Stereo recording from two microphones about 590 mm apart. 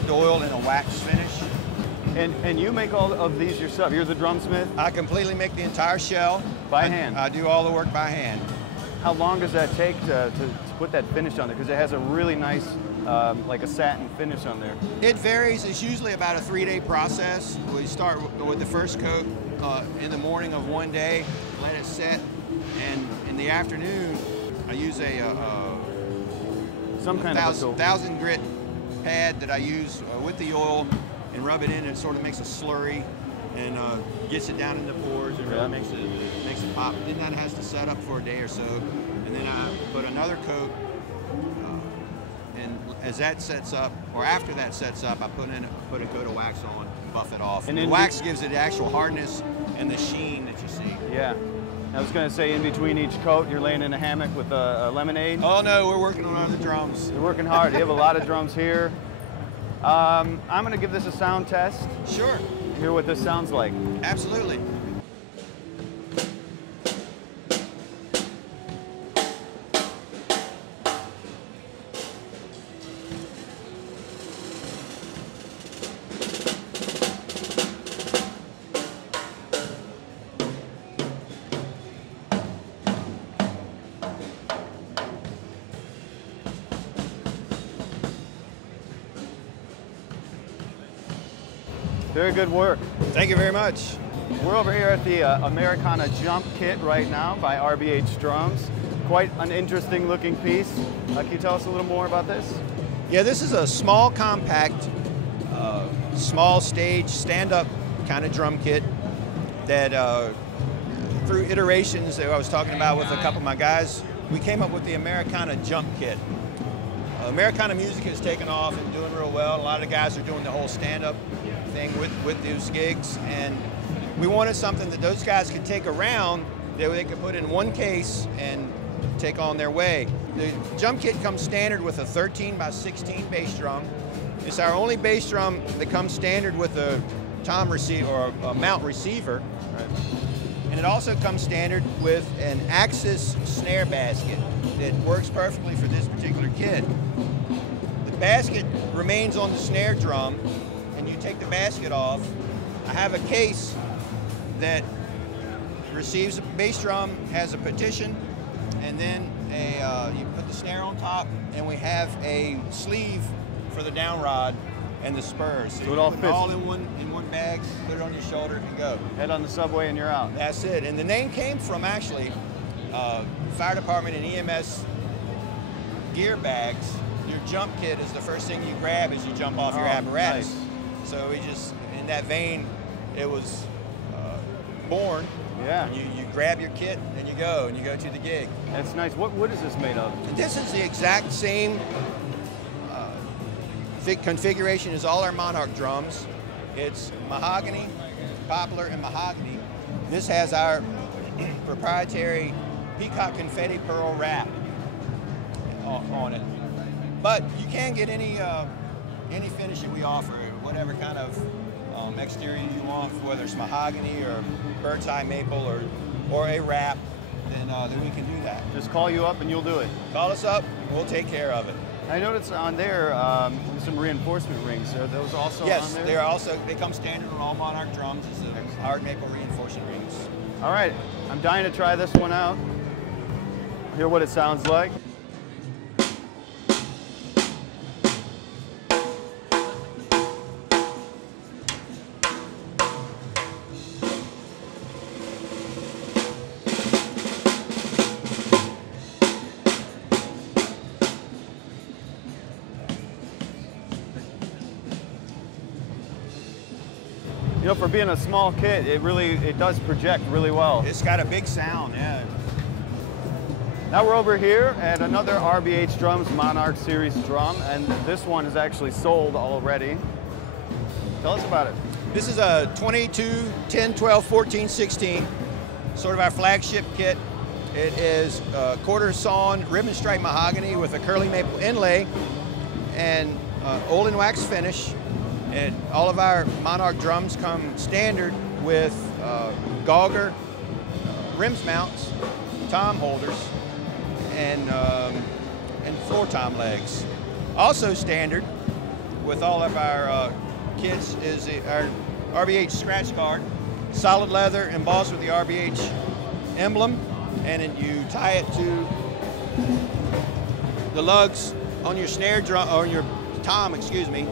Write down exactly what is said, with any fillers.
oil and a wax finish. And, and you make all of these yourself? You're the drumsmith? I completely make the entire shell. By I, hand? I do all the work by hand. How long does that take to, to, to put that finish on there? Because it has a really nice, um, like a satin finish on there. It varies. It's usually about a three-day process. We start with the first coat uh, in the morning of one day, let it set, and in the afternoon, I use a, a, a some kind thousand, of a thousand grit pad that I use uh, with the oil and rub it in, and it sort of makes a slurry and uh, gets it down in the pores and really yeah. makes it makes it pop. Then that has to set up for a day or so, and then I put another coat. Uh, and as that sets up, or after that sets up, I put in put a coat of wax on, and buff it off. And the wax gives it the actual hardness and the sheen that you see. Yeah. I was going to say, in between each coat, you're laying in a hammock with a, a lemonade. Oh no, we're working on other drums. You're working hard. You have a lot of drums here. Um, I'm going to give this a sound test. Sure. Hear what this sounds like. Absolutely. Very good work. Thank you very much. We're over here at the uh, Americana Jump Kit right now by R B H Drums. Quite an interesting looking piece. Uh, can you tell us a little more about this? Yeah, this is a small, compact, uh, small stage, stand-up kind of drum kit that uh, through iterations that I was talking about with a couple of my guys, we came up with the Americana Jump Kit. Uh, Americana music has taken off and doing real well. A lot of guys are doing the whole stand-up thing with, with those gigs, and we wanted something that those guys could take around that they could put in one case and take on their way. The Jump Kit comes standard with a thirteen by sixteen bass drum. It's our only bass drum that comes standard with a tom receiver or a mount receiver. Right. And it also comes standard with an Axis snare basket that works perfectly for this particular kit. The basket remains on the snare drum, and you take the basket off. I have a case that receives a bass drum, has a petition, and then a, uh, you put the snare on top, and we have a sleeve for the down rod and the spurs. So, so it all fits all in one in one bag, put it on your shoulder and go. Head on the subway and you're out. That's it. And the name came from actually uh, fire department and E M S gear bags, your jump kit is the first thing you grab as you jump off oh, your apparatus. Nice. So we just, in that vein, it was uh, born. Yeah. You, you grab your kit and you go, and you go to the gig. That's nice. What What is this made of? This is the exact same uh, configuration as all our Monarch drums. It's mahogany, poplar, and mahogany. This has our proprietary Peacock confetti pearl wrap on it. But you can get any uh, any finish that we offer, whatever kind of um, exterior you want, whether it's mahogany or bird's eye maple or or a wrap, then uh, then we can do that. Just call you up and you'll do it. Call us up, we'll take care of it. I noticed on there um, some reinforcement rings. Are those also yes, on there? Yes, they're also. They come standard on all Monarch drums. It's a hard maple reinforcement rings. All right, I'm dying to try this one out. Hear what it sounds like. You know, for being a small kit, it really, it does project really well. It's got a big sound, yeah. Now we're over here at another R B H Drums Monarch Series drum, and this one is actually sold already. Tell us about it. This is a twenty-two, ten, twelve, fourteen, sixteen, sort of our flagship kit. It is a quarter sawn ribbon stripe mahogany with a curly maple inlay and uh, Olin wax finish. And all of our Monarch drums come standard with uh, Gauger uh, rims mounts, tom holders, and, um, and floor tom legs. Also standard with all of our uh, kits is our R B H scratch guard, solid leather embossed with the R B H emblem, and then you tie it to the lugs on your snare drum, or on your tom, excuse me,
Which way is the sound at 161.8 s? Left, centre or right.
Right.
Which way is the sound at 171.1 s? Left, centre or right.
Right.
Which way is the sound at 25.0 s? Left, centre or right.
Right.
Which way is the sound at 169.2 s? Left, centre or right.
Left.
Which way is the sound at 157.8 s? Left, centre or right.
Right.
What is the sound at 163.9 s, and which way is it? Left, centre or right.
Speech, right.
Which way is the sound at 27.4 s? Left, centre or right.
Right.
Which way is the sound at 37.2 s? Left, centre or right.
Right.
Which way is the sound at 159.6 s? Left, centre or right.
Right.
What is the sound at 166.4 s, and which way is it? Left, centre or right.
Speech, right.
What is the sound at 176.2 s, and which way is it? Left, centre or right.
Speech, right.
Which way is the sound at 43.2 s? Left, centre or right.
Right.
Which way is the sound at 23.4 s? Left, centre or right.
Right.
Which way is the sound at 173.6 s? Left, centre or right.
Right.